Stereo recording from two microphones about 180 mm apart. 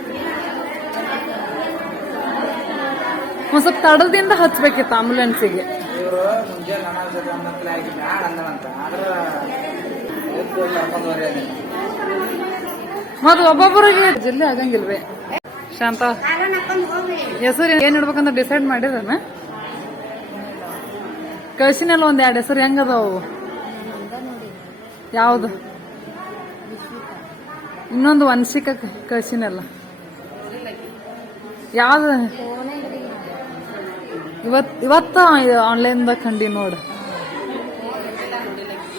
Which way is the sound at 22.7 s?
10° left (ahead or behind).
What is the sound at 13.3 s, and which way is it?
A woman's voice, 20° left (ahead or behind).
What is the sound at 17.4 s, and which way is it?
Speech, centre (ahead or behind).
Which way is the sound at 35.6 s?
25° left (ahead or behind).